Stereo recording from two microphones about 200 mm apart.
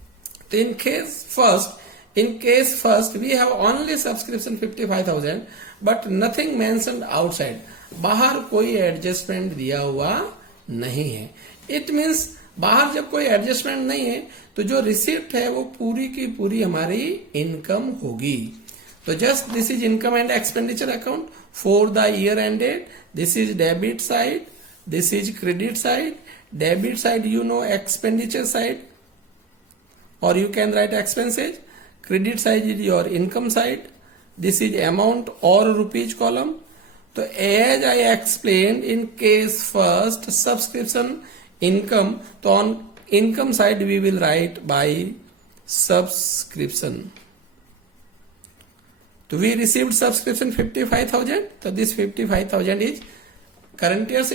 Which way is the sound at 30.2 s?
50° right (ahead or behind).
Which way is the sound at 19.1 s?
50° right (ahead or behind).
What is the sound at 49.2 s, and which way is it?
Speech, 55° right (ahead or behind).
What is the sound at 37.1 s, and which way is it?
Speech, 50° right (ahead or behind).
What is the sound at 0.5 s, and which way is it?
Speech, 50° right (ahead or behind).